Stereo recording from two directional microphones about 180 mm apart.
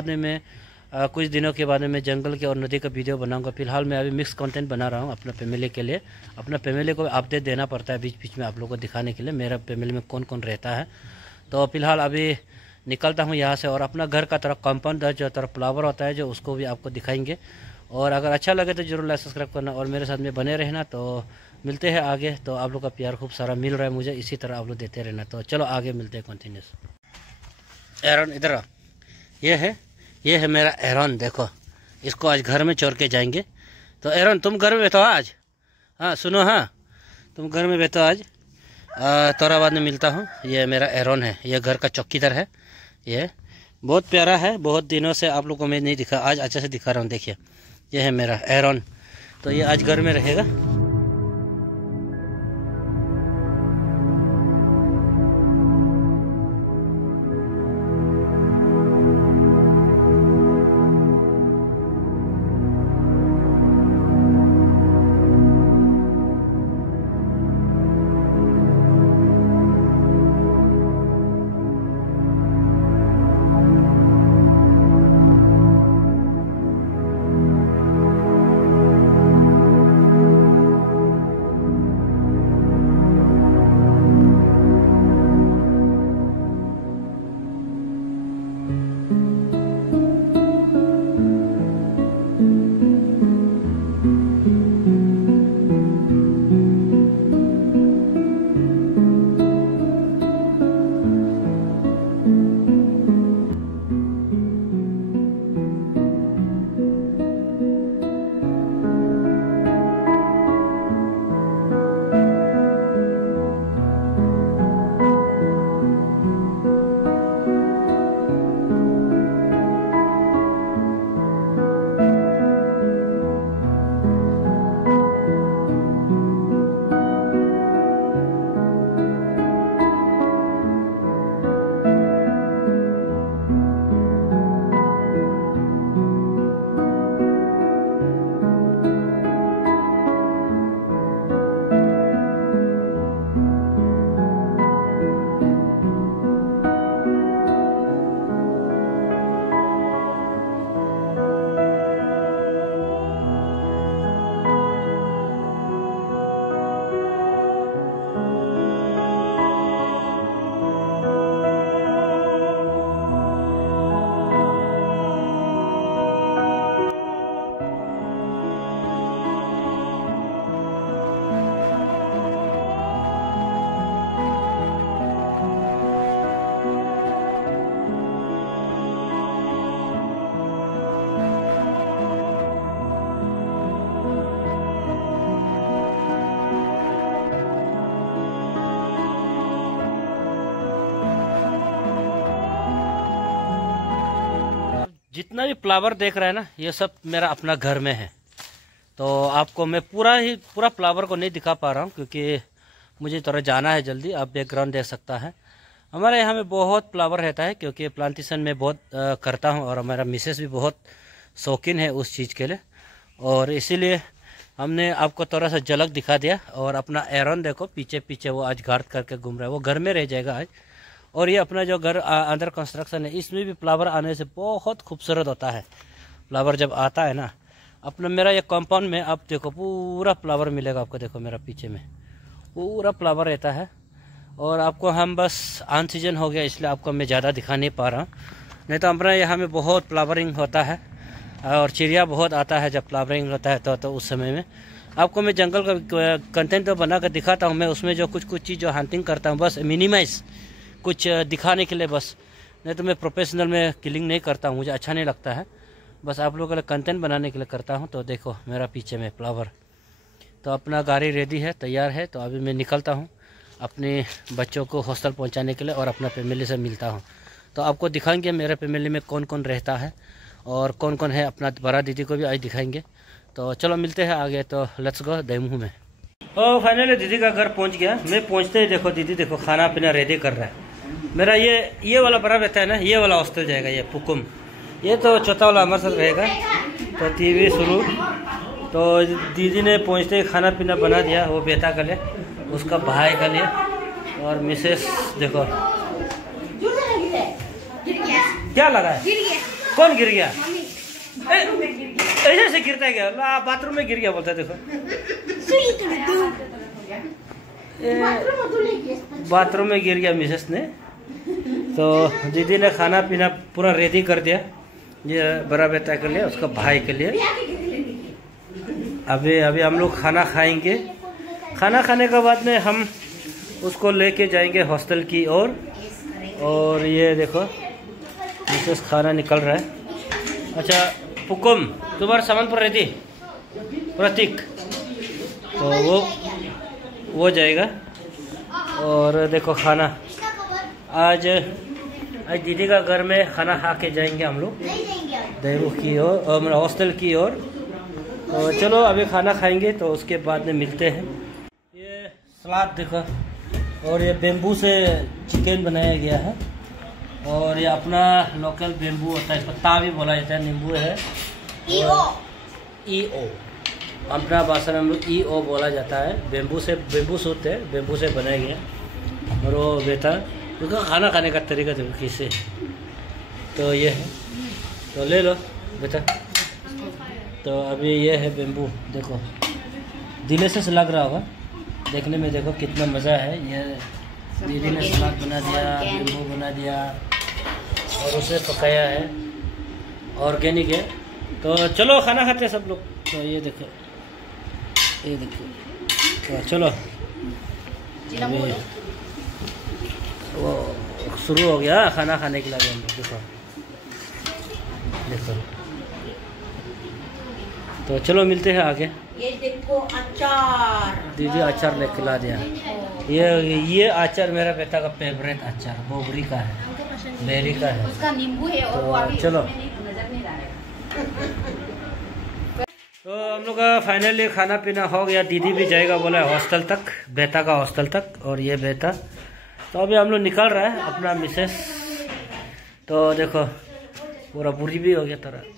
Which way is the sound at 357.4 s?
15° right (ahead or behind).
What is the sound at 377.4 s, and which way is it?
Speech, 30° right (ahead or behind).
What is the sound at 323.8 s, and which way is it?
Speech, 10° right (ahead or behind).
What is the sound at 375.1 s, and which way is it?
Speech, 30° right (ahead or behind).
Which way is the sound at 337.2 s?
5° right (ahead or behind).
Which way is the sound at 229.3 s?
5° left (ahead or behind).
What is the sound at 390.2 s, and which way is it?
Speech, 25° right (ahead or behind).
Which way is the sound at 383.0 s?
20° right (ahead or behind).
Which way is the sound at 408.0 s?
15° right (ahead or behind).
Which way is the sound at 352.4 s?
20° right (ahead or behind).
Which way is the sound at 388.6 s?
20° right (ahead or behind).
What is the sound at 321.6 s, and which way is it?
Speech, 15° right (ahead or behind).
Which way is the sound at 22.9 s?
5° right (ahead or behind).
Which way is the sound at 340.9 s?
10° right (ahead or behind).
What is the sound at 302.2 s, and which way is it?
Speech, 10° right (ahead or behind).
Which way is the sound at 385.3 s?
15° right (ahead or behind).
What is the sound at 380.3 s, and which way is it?
Speech, 25° right (ahead or behind).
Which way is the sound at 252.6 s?
5° left (ahead or behind).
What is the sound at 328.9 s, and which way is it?
Speech, 10° right (ahead or behind).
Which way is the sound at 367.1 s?
25° right (ahead or behind).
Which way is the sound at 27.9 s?
5° right (ahead or behind).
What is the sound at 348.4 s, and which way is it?
Speech, 20° right (ahead or behind).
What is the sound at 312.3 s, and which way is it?
A man's voice, 20° right (ahead or behind).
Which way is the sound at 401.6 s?
15° right (ahead or behind).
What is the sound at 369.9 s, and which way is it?
A man's voice, 35° right (ahead or behind).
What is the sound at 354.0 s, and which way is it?
Speech, 20° right (ahead or behind).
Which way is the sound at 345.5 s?
20° right (ahead or behind).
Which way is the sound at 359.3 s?
20° right (ahead or behind).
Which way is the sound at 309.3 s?
10° right (ahead or behind).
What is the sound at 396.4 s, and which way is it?
Speech, 45° right (ahead or behind).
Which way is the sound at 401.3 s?
Centre (ahead or behind).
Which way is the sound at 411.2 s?
15° right (ahead or behind).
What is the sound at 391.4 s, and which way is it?
A man's voice, 40° right (ahead or behind).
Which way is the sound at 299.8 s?
10° right (ahead or behind).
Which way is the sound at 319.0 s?
15° right (ahead or behind).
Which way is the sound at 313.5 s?
30° right (ahead or behind).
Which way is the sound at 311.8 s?
40° right (ahead or behind).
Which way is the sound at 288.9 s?
5° right (ahead or behind).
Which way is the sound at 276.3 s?
10° right (ahead or behind).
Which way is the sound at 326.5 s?
10° right (ahead or behind).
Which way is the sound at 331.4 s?
5° right (ahead or behind).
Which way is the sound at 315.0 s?
10° right (ahead or behind).